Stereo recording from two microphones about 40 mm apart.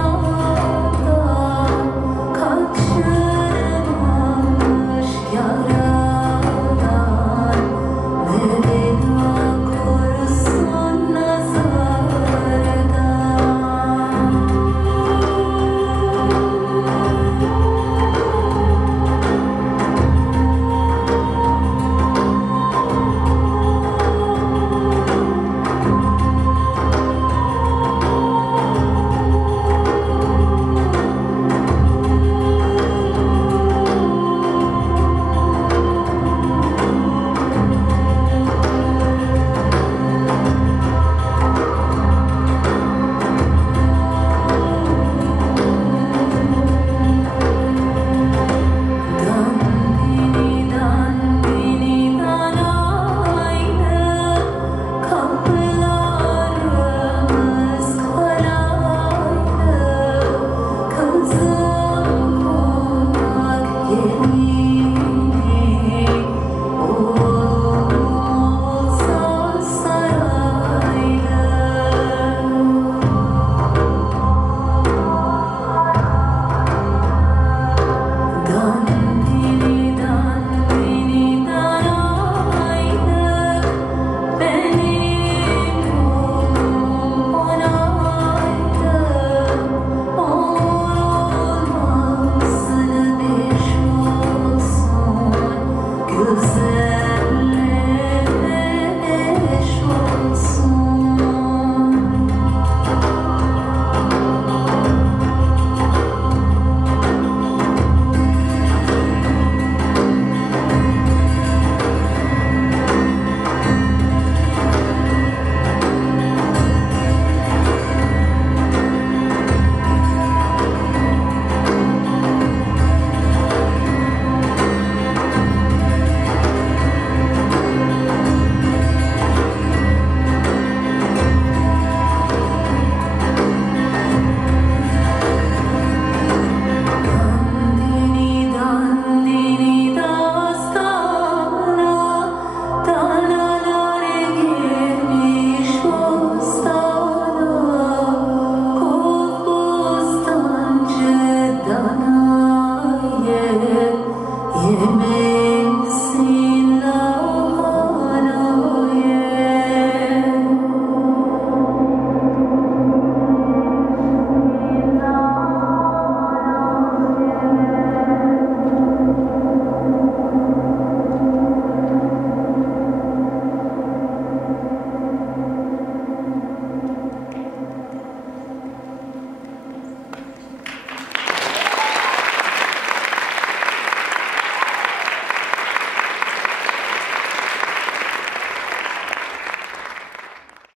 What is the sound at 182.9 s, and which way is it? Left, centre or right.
Applause, right.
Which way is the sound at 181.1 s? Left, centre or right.
Right.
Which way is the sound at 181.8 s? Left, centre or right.
Right.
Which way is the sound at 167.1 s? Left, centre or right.
Centre.